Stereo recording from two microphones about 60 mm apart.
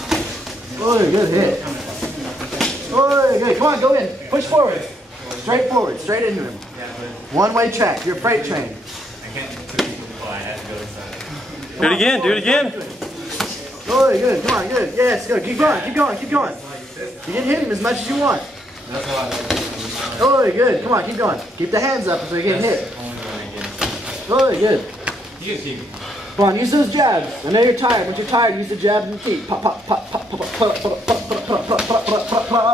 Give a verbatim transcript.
Oh, good hit. Oh, good. Come on, go in. Push forward. Straight forward. Straight into him. One-way track. You're freight train. I can't do people. I had to go inside. Do it again. Do it again. Oh, good. Come on, good. Yes, go. Keep going. Keep going. Keep going. You can hit him as much as you want. Oh, good. Come on, keep going. Keep the hands up so you get hit. Oh, good. Come on, use those jabs. I know you're tired. Once you're tired, use the jabs and keep. Pop, pop, pop, pop, pop, pop, pop, pop, pop, pop, pop, pop, pop, pop, pop.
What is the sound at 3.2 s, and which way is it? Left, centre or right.
Speech, right.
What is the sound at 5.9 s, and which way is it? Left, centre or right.
Speech, right.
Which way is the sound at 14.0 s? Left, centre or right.
Right.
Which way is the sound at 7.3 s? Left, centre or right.
Right.